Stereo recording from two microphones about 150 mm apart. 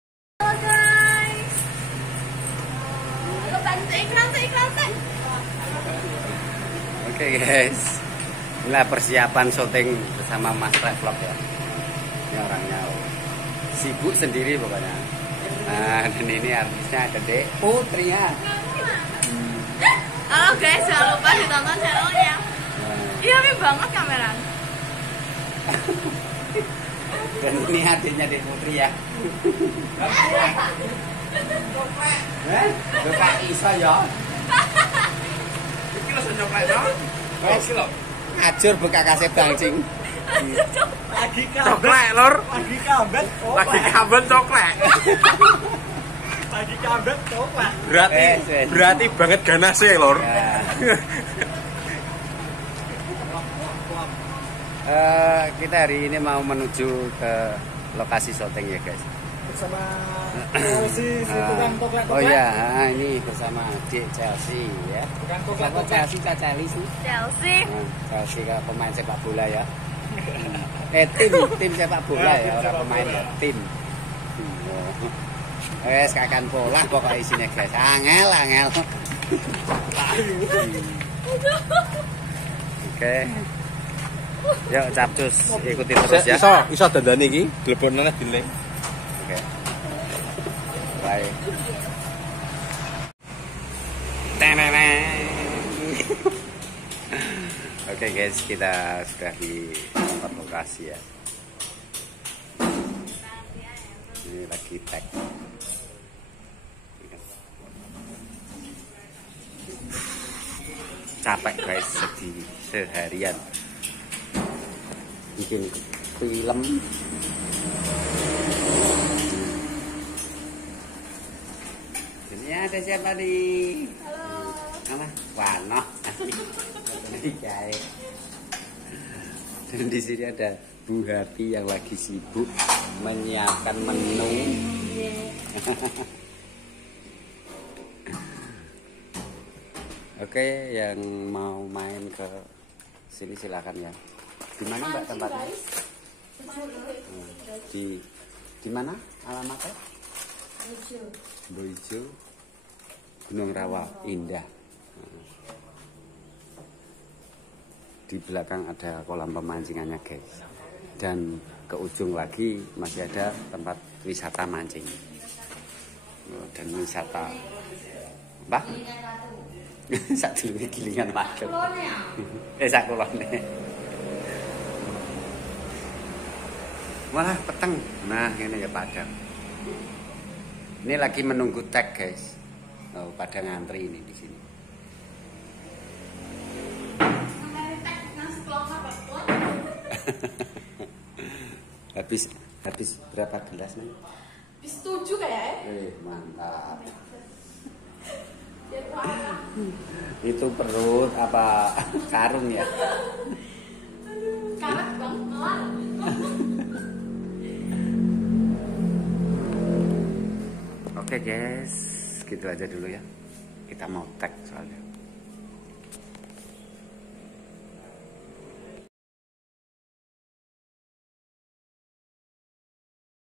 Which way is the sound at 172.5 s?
10° right (ahead or behind).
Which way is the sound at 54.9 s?
40° right (ahead or behind).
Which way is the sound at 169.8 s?
Centre (ahead or behind).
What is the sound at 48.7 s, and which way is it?
Speech, 25° left (ahead or behind).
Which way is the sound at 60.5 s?
Centre (ahead or behind).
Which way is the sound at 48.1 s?
50° right (ahead or behind).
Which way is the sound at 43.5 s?
10° left (ahead or behind).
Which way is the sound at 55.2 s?
20° right (ahead or behind).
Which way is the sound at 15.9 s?
5° right (ahead or behind).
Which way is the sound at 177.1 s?
Centre (ahead or behind).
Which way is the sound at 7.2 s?
5° right (ahead or behind).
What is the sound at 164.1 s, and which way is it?
Speech, centre (ahead or behind).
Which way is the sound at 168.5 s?
5° left (ahead or behind).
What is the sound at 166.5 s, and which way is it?
Speech, centre (ahead or behind).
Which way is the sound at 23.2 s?
15° left (ahead or behind).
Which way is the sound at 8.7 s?
10° right (ahead or behind).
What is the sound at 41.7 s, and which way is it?
Speech, 10° left (ahead or behind).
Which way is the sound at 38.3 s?
55° right (ahead or behind).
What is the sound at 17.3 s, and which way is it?
Speech, 35° right (ahead or behind).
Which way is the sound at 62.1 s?
25° right (ahead or behind).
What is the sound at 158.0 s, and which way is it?
A man's voice, 25° left (ahead or behind).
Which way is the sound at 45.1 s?
10° right (ahead or behind).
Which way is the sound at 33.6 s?
70° right (ahead or behind).